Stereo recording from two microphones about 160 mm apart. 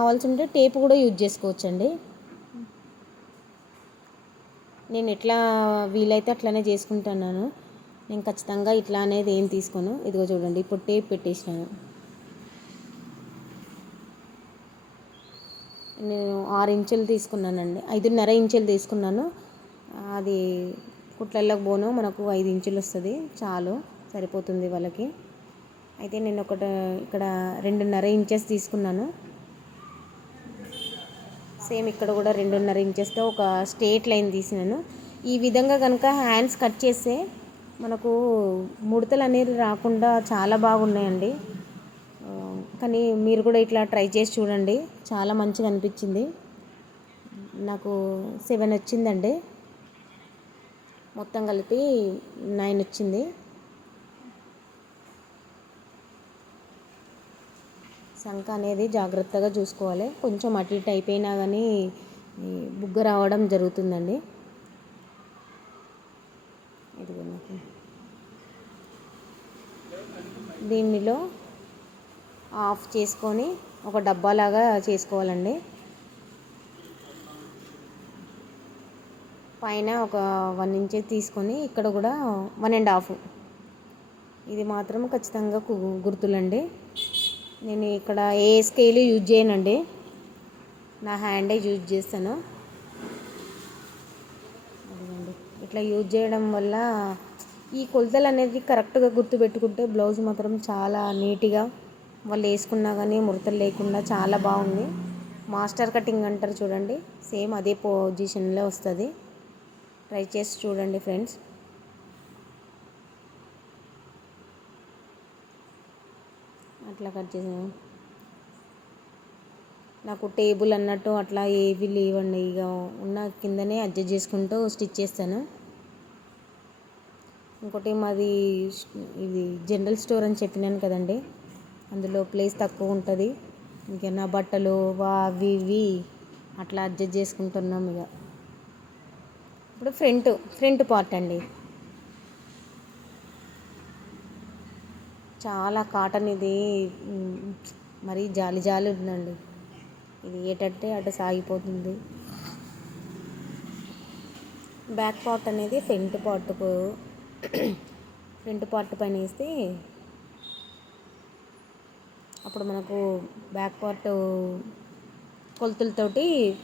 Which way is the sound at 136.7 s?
25° left (ahead or behind).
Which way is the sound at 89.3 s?
15° left (ahead or behind).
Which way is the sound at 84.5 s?
20° left (ahead or behind).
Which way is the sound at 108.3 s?
20° left (ahead or behind).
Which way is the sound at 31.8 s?
15° left (ahead or behind).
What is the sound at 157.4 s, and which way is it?
A woman's voice, 15° left (ahead or behind).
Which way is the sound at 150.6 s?
20° left (ahead or behind).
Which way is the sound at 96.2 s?
15° left (ahead or behind).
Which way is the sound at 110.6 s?
15° left (ahead or behind).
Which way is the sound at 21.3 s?
20° left (ahead or behind).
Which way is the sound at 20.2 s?
75° left (ahead or behind).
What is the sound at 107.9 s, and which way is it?
A woman's voice, 5° left (ahead or behind).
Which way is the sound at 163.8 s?
5° left (ahead or behind).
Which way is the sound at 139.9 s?
20° left (ahead or behind).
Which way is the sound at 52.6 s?
25° left (ahead or behind).